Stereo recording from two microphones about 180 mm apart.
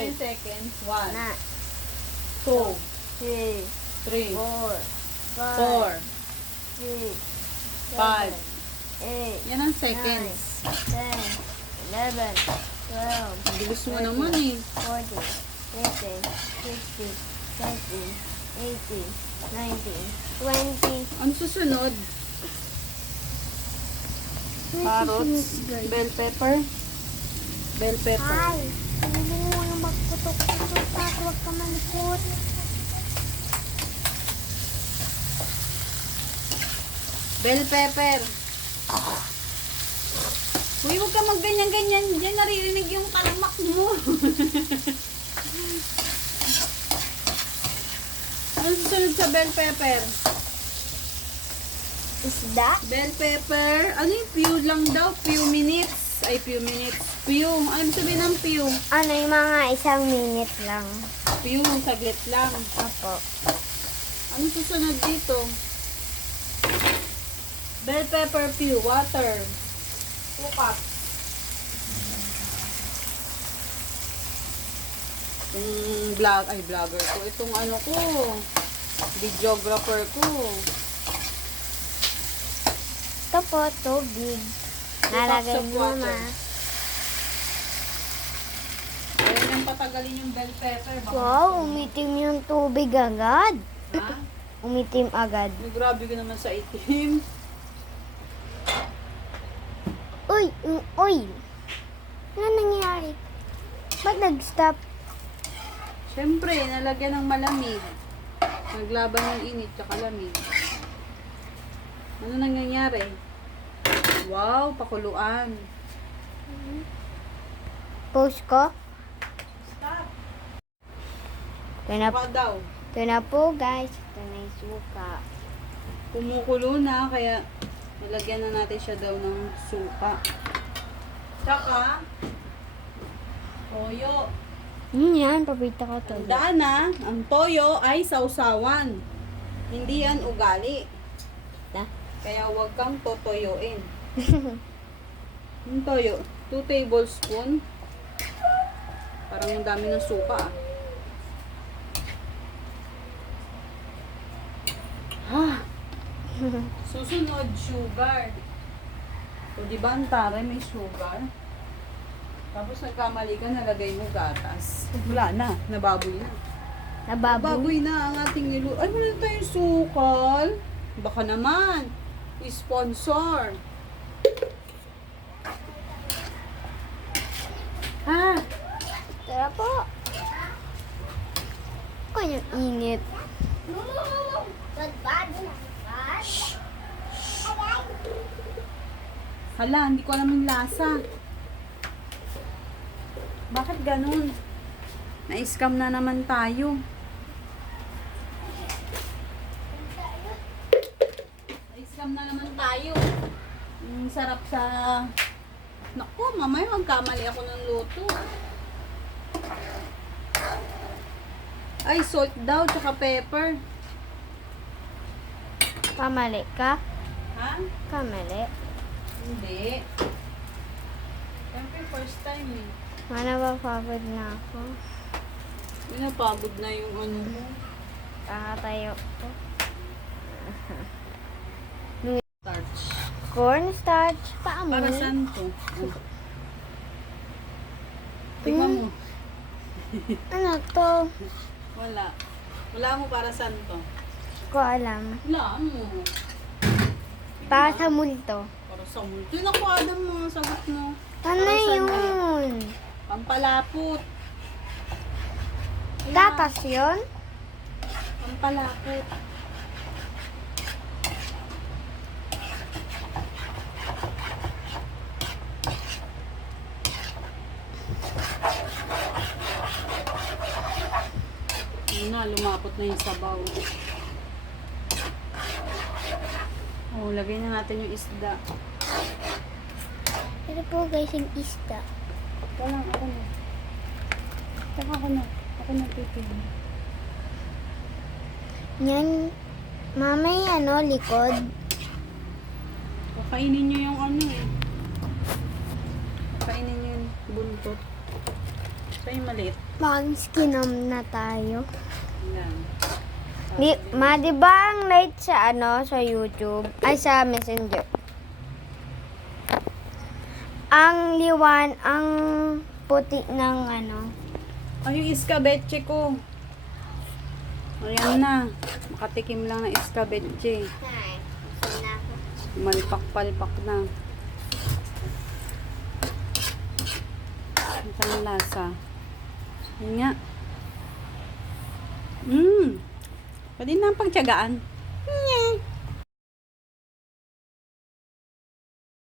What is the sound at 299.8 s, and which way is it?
Speech, 20° left (ahead or behind).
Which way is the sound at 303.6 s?
5° right (ahead or behind).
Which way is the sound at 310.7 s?
Centre (ahead or behind).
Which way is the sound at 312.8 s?
10° left (ahead or behind).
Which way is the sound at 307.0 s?
Centre (ahead or behind).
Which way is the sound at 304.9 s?
15° left (ahead or behind).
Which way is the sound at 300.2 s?
10° left (ahead or behind).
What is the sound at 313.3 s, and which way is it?
Speech, 25° left (ahead or behind).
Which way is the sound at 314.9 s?
10° left (ahead or behind).